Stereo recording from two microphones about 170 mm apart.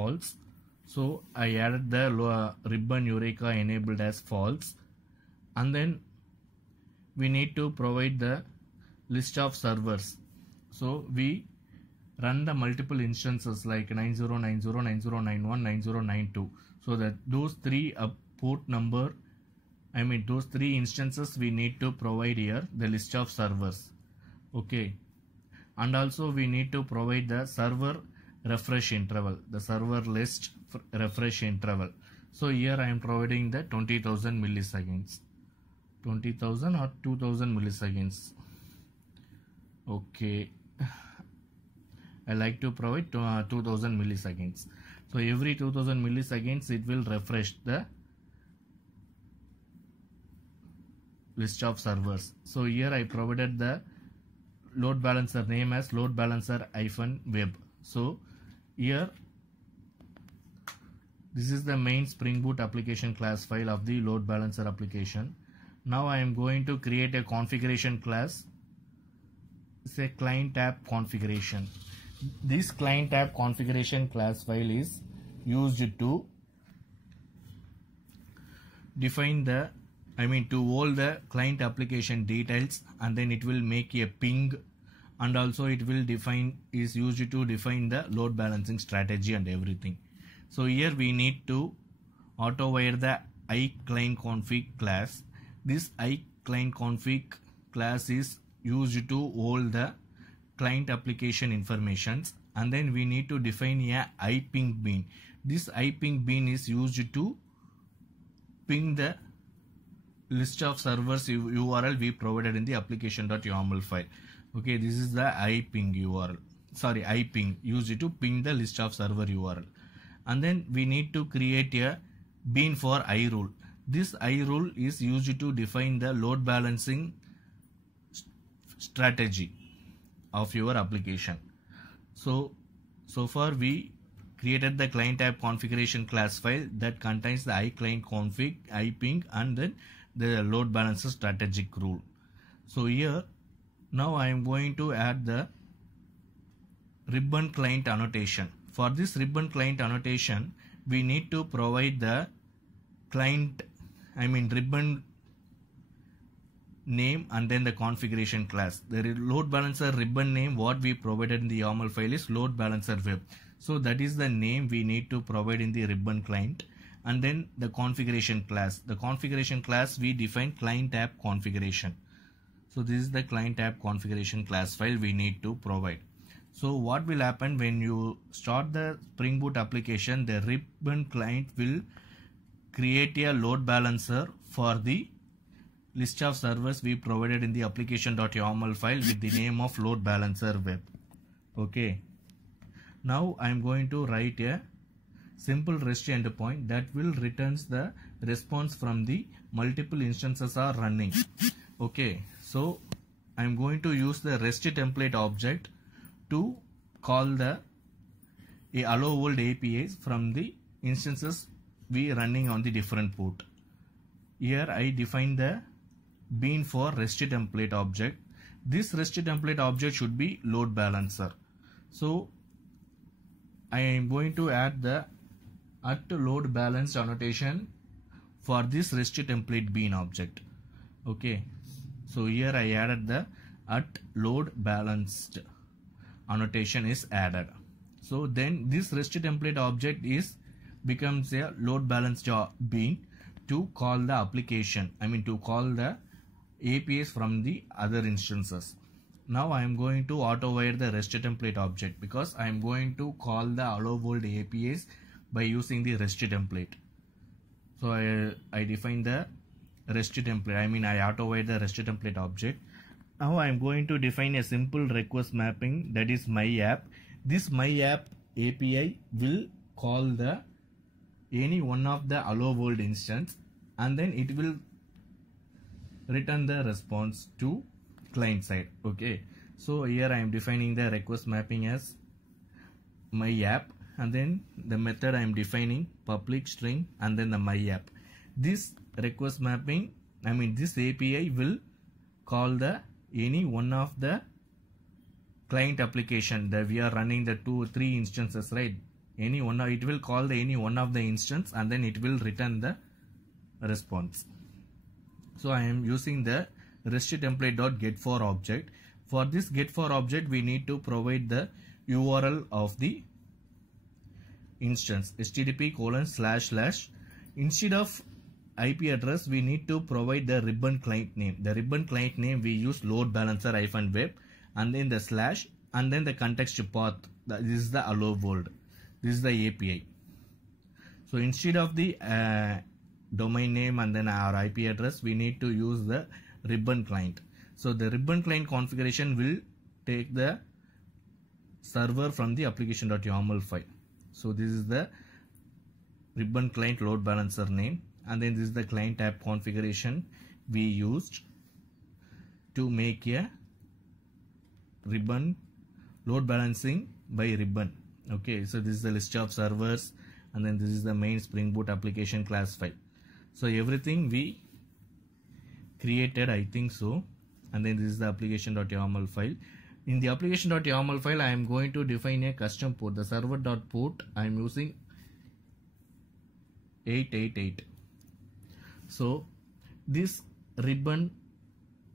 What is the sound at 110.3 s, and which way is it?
Speech, 10° right (ahead or behind).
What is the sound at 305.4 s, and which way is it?
Speech, 15° right (ahead or behind).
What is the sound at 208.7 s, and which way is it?
Speech, 15° right (ahead or behind).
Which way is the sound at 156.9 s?
15° right (ahead or behind).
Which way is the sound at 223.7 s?
15° right (ahead or behind).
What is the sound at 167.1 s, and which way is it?
Speech, 10° right (ahead or behind).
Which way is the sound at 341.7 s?
15° right (ahead or behind).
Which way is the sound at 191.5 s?
15° right (ahead or behind).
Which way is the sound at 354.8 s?
10° right (ahead or behind).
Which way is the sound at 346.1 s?
15° right (ahead or behind).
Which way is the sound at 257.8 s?
15° right (ahead or behind).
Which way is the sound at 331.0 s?
15° right (ahead or behind).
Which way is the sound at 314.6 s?
15° right (ahead or behind).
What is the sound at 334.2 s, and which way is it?
Speech, 15° right (ahead or behind).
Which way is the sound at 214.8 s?
15° right (ahead or behind).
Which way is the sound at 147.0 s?
15° right (ahead or behind).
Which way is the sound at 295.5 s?
15° right (ahead or behind).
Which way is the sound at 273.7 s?
20° right (ahead or behind).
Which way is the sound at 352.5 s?
15° right (ahead or behind).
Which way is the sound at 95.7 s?
10° right (ahead or behind).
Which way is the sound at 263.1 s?
15° right (ahead or behind).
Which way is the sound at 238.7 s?
10° right (ahead or behind).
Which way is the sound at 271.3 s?
15° right (ahead or behind).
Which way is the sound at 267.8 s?
25° right (ahead or behind).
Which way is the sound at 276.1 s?
20° right (ahead or behind).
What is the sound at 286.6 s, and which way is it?
Speech, 15° right (ahead or behind).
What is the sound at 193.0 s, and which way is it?
Speech, 15° right (ahead or behind).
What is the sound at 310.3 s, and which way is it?
Speech, 15° right (ahead or behind).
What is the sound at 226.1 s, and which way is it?
Speech, 10° right (ahead or behind).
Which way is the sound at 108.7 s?
10° right (ahead or behind).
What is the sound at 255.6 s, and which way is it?
Speech, 10° right (ahead or behind).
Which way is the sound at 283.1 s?
15° right (ahead or behind).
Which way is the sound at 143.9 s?
10° right (ahead or behind).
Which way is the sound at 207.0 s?
10° right (ahead or behind).